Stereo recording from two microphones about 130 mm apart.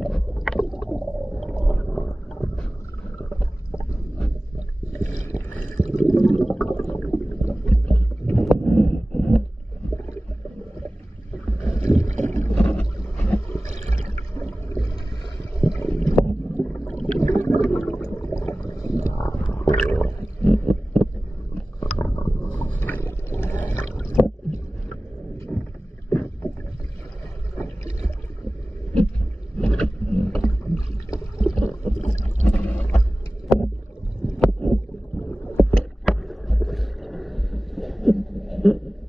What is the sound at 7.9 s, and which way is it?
Rowboat, centre (ahead or behind).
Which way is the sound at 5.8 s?
10° right (ahead or behind).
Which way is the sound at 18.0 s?
25° left (ahead or behind).